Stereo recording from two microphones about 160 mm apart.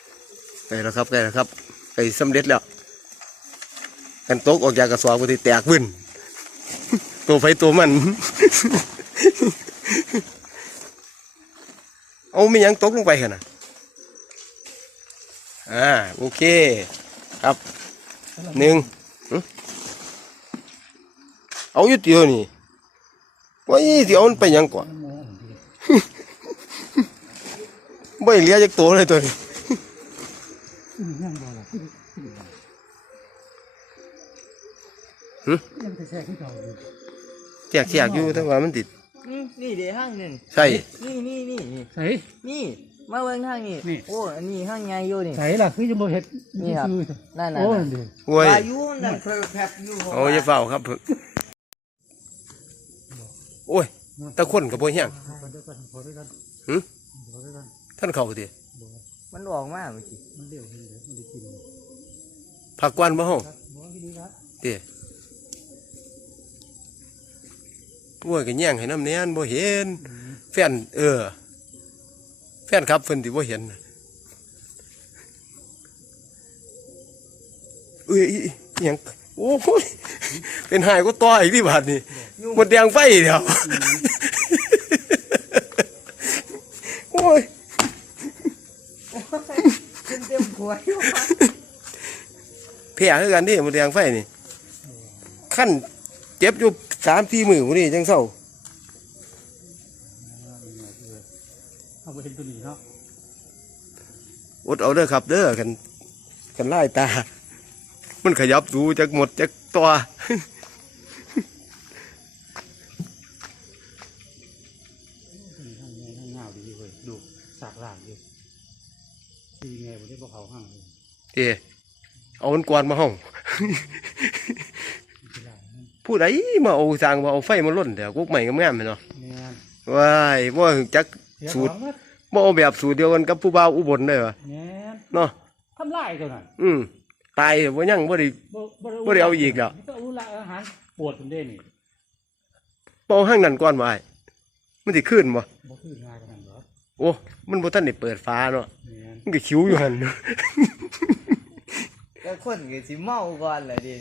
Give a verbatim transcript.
ใกล้แล้วครับใกล้แล้วครับใกล้สำเร็จแล้วกันโต๊ะออกจากกระสอบพอดีแตกบึ้นตัวไฟตัวมันเอาไม่ยังตกลงไปกันนะอ่าโอเคครับหนึ่งเอาอยู่เดียวนี่ว่ายี่เดียวมันไปยังก่อนไม่เหลือจากตัวเลยตัวนี้ฮึแจกแจกอยู่แต่ว่ามันติดนี่เดี๋ยวห้างหนึ่งใช่นี่นี่นี่ใช่นี่มาเบิ้งห้างนี่โอ้อันนี้ห้างไงอยู่นี่ใช่ล่ะคือจะโมเห็ดนี่ครับนั่นน่ะโอ้ยอายุนั่นเพิ่มแผลอยู่โอ้ยเฝ้าครับโอ้ยตะคนกับโบยยังฮึท่านเข่าดิมันออกมากเมื่อกี้มันเลี้ยวเห็นเลยมันได้กินผักกวนบ่ห้องเดี๋ยวโอ้ยกันแย่งให้น้ำเนียนบ่เห็นแฟนเออแฟนครับเพิ่นที่บ่เห็นเอ้ยยังโอ้ยเป็นหายก็ต่ออีกที่บาทนี่หมดแดงไฟเดียวโอ้ยเต็มหัวเพี้ยคือกันดิหมดแดงไฟนี่ขั้นเจ็บอยู่สามสี่มือวันนี้จังเศร้าเอาไปเห็นตัวนี้เนาะอดเอาเด้อครับเด้อกันกันไล่ตามันขยับดูจากหมดจากตัวดูสากหลังดิซีไงวันนี้พวกเขาห้างเลยเอ๋เอาอันกวนมาห้องผู้ใดมาเอาสางมาเอาไฟมาล้นเดี๋ยวกุ๊กใหม่ก็งามเลยเนาะว้ายว่าจักสูตรว่าเอาแบบสูตรเดียวกันกับผู้บ่าวอุบลเลยวะเนาะทำลายตัวนั้นอืมตายว่ายังว่าได้ว่าได้เอาอีกแล้วอาหารปวดเป็นเด่นนี่เป่าห้างนั่นก้อนไว้มันจะขึ้นบ่ขึ้นง่ายขนาดนั้นเหรอโอ้มันบ่ท่านได้เปิดฟ้าเนาะมันก็คิ้วอยู่หันแต่คนก็สิเมาก่อนเลยดิ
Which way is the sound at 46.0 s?
35° right (ahead or behind).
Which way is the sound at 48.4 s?
45° left (ahead or behind).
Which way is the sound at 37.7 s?
10° right (ahead or behind).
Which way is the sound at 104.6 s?
Centre (ahead or behind).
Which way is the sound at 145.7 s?
Centre (ahead or behind).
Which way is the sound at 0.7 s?
15° right (ahead or behind).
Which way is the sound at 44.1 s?
5° right (ahead or behind).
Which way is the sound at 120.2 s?
5° right (ahead or behind).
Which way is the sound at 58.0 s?
10° left (ahead or behind).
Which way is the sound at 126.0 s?
25° right (ahead or behind).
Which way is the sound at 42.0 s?
90° right.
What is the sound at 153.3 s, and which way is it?
Speech, 25° left (ahead or behind).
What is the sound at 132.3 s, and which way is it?
A man's voice, 20° right (ahead or behind).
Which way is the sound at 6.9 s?
15° right (ahead or behind).